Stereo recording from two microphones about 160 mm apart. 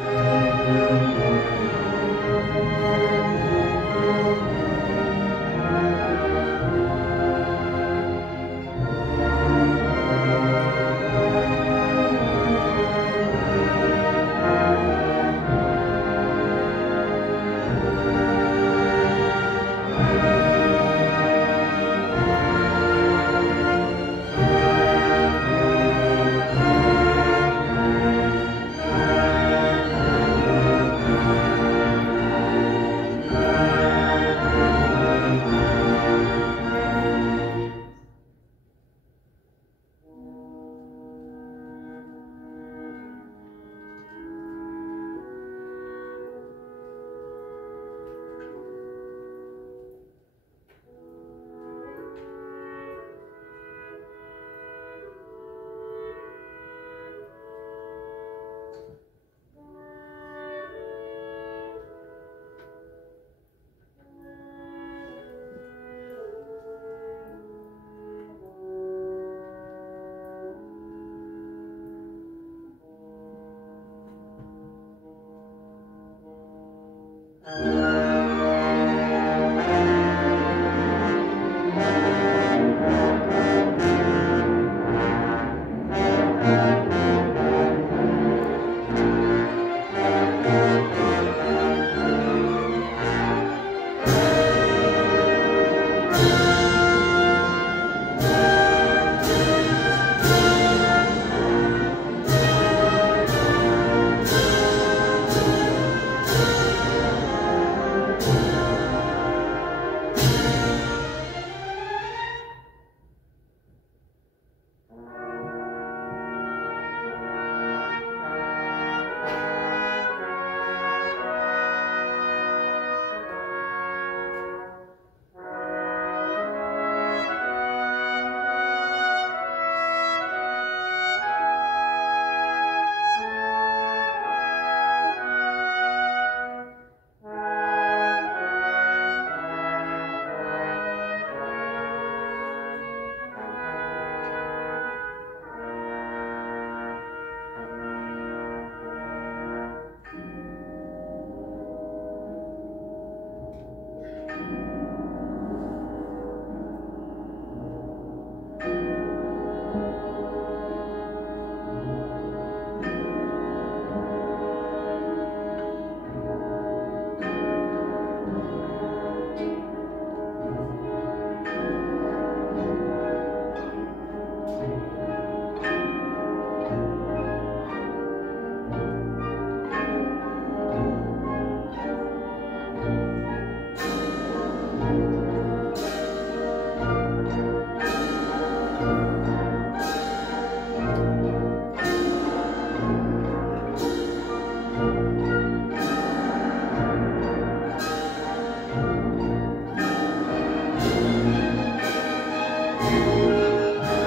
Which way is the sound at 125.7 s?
15° left (ahead or behind).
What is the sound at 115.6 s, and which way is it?
Brass instrument, 15° left (ahead or behind).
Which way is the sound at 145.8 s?
5° left (ahead or behind).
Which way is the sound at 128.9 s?
15° left (ahead or behind).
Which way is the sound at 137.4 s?
5° left (ahead or behind).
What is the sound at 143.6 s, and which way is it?
Brass instrument, centre (ahead or behind).